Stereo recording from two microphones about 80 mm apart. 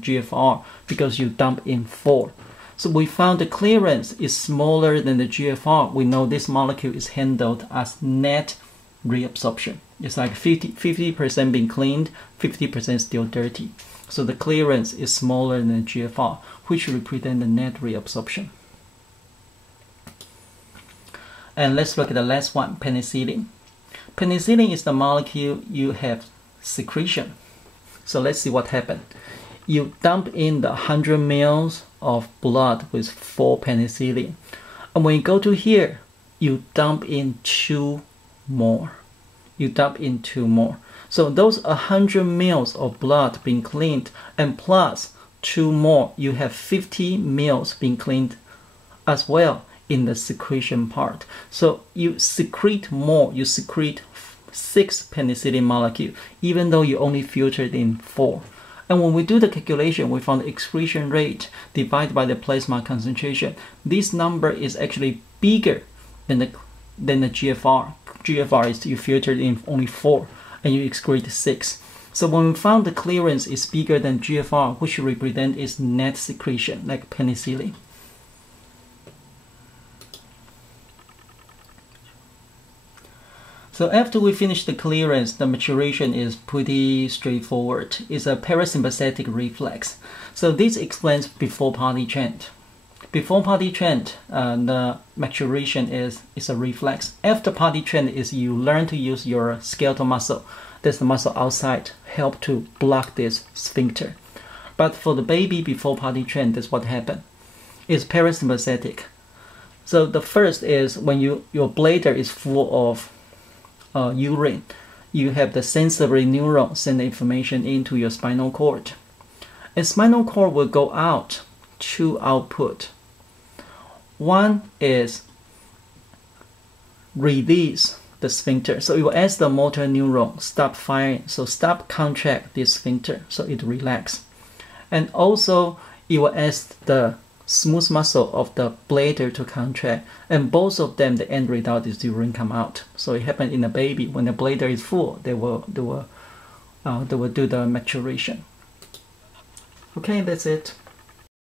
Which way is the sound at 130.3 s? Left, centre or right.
Centre.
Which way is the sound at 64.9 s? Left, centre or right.
Centre.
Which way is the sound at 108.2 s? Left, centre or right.
Centre.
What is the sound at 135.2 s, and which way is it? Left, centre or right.
Speech, centre.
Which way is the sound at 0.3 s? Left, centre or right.
Centre.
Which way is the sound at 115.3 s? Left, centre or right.
Centre.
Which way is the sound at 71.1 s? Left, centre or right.
Centre.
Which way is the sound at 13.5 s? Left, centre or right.
Centre.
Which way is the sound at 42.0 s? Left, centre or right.
Centre.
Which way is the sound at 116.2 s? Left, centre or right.
Left.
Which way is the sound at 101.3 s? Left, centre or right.
Left.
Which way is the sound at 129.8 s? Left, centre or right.
Centre.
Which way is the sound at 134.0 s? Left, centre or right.
Centre.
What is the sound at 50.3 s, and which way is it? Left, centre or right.
Speech, left.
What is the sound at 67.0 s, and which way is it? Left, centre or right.
Speech, centre.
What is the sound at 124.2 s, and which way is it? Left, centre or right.
Speech, centre.